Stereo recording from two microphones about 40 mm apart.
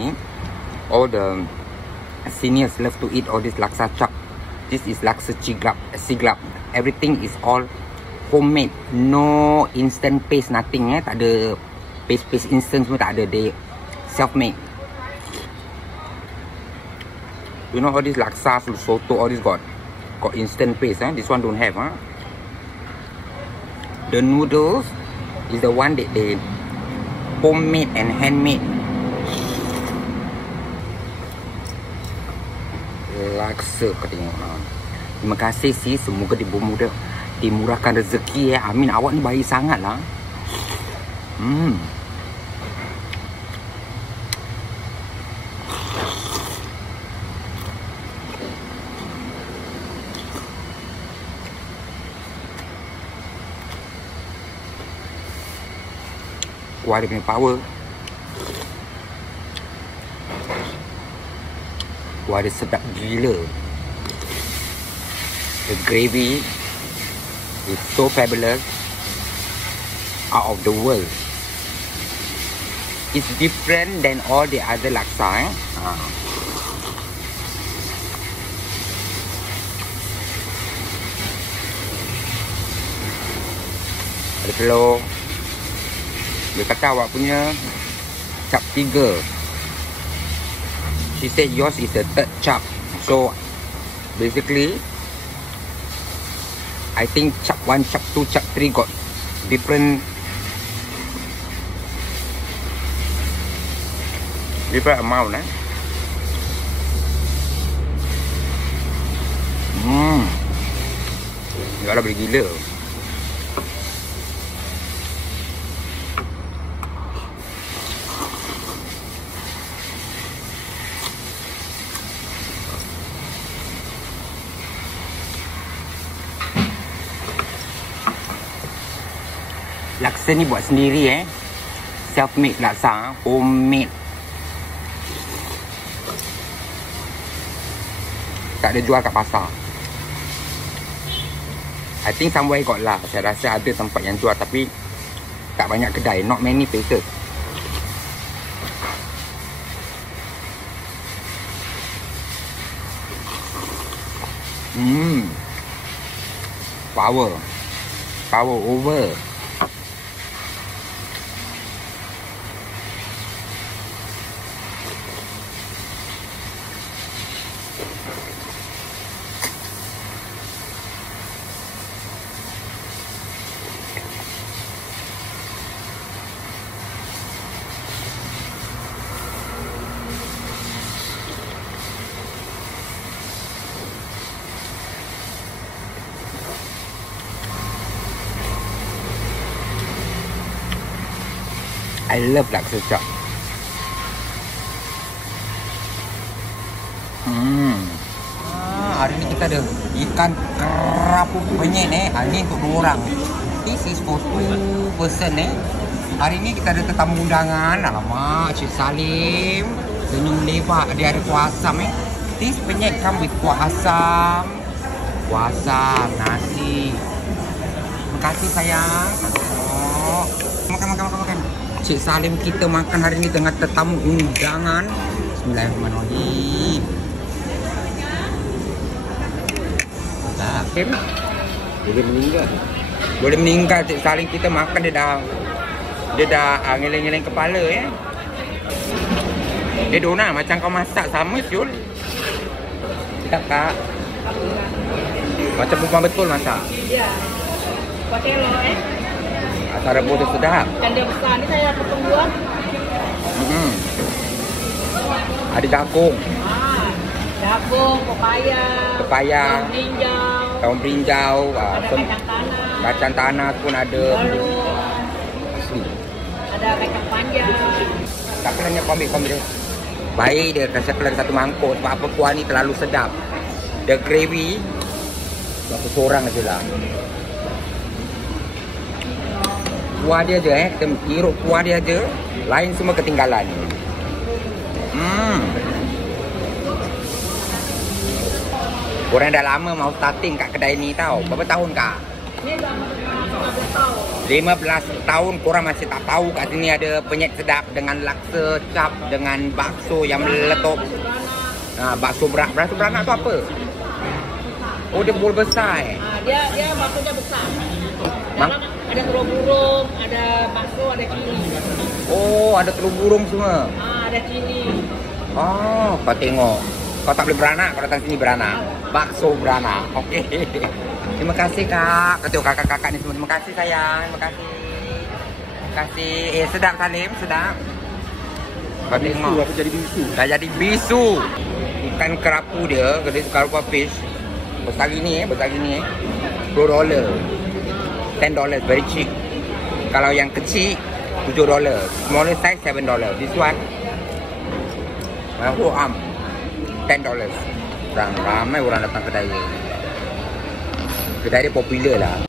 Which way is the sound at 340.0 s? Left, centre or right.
Centre.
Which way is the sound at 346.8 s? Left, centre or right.
Centre.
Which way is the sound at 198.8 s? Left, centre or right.
Centre.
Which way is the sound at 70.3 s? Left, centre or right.
Centre.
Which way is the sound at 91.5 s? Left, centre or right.
Centre.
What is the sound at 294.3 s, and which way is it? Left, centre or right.
Speech, centre.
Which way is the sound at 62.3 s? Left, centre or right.
Right.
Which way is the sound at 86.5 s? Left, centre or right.
Left.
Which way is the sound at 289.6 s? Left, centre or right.
Right.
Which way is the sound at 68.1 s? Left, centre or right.
Left.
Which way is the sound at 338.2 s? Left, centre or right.
Right.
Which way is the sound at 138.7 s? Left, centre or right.
Centre.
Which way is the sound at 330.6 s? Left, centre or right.
Right.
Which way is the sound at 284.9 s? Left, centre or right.
Centre.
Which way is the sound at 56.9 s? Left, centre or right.
Left.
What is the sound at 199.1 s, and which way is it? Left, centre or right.
Speech, centre.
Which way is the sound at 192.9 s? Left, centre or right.
Left.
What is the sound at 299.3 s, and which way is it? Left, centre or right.
Speech, centre.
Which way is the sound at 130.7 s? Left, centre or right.
Centre.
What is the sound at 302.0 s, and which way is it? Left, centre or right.
Speech, centre.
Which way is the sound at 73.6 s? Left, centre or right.
Left.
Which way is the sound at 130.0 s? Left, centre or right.
Centre.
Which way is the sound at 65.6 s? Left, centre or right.
Left.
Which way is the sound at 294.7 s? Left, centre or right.
Centre.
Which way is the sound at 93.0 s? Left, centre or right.
Right.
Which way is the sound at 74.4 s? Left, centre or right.
Centre.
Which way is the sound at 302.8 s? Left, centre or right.
Right.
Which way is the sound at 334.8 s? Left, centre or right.
Right.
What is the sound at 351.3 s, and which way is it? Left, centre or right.
Speech, left.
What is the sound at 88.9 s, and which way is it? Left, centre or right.
Speech, left.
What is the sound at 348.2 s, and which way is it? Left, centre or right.
Speech, centre.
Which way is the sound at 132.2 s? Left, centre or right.
Centre.